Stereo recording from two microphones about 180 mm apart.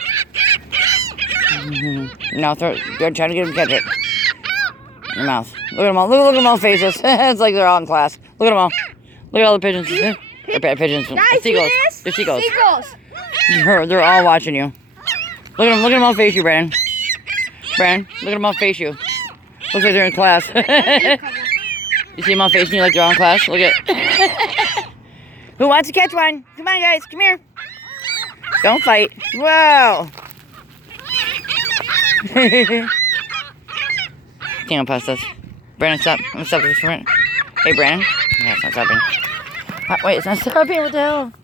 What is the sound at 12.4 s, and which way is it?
Speech, 50° right (ahead or behind).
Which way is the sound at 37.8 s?
Centre (ahead or behind).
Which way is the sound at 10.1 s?
45° right (ahead or behind).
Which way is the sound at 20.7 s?
5° left (ahead or behind).